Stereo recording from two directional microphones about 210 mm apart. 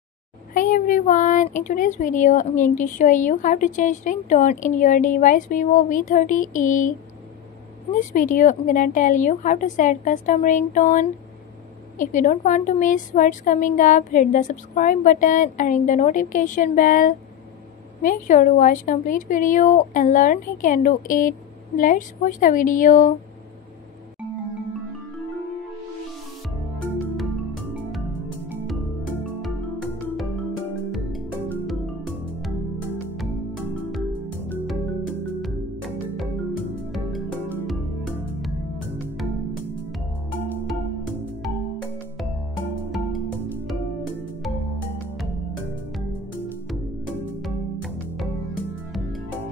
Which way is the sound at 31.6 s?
Centre (ahead or behind).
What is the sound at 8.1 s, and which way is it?
A woman's voice, 40° left (ahead or behind).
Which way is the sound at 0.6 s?
40° left (ahead or behind).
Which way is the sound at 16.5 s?
40° left (ahead or behind).